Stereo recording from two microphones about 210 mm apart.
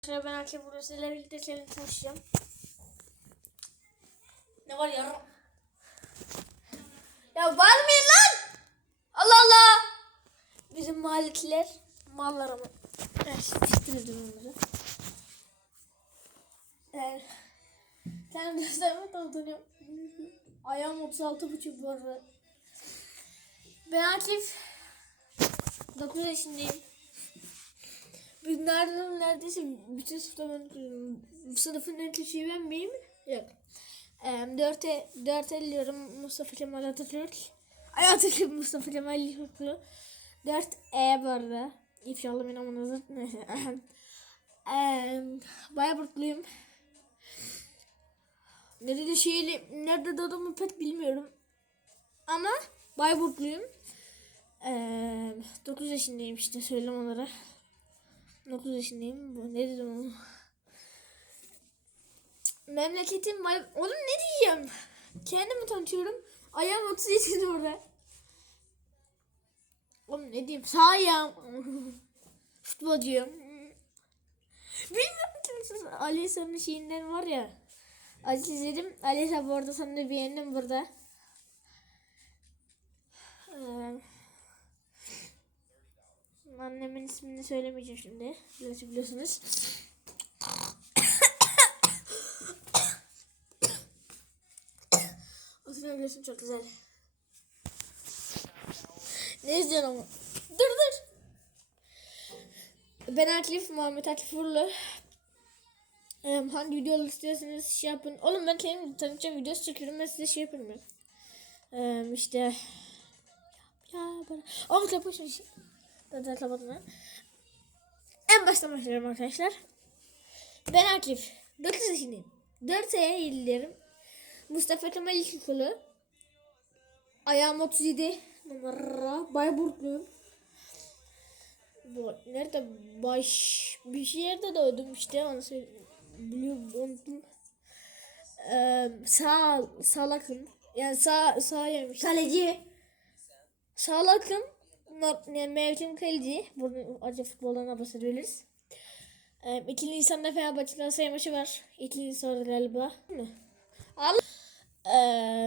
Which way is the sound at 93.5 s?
Centre (ahead or behind).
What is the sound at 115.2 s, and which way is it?
A woman's voice, 15° right (ahead or behind).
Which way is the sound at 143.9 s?
40° left (ahead or behind).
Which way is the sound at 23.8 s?
15° right (ahead or behind).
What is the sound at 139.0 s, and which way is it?
A woman's voice, 45° left (ahead or behind).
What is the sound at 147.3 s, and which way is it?
A woman's voice, 35° left (ahead or behind).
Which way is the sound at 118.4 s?
15° left (ahead or behind).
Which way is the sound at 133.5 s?
40° left (ahead or behind).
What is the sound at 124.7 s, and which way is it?
A woman's voice, 45° left (ahead or behind).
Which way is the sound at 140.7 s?
45° left (ahead or behind).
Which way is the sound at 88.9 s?
10° left (ahead or behind).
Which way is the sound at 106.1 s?
10° left (ahead or behind).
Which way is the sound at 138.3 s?
45° left (ahead or behind).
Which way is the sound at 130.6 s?
30° left (ahead or behind).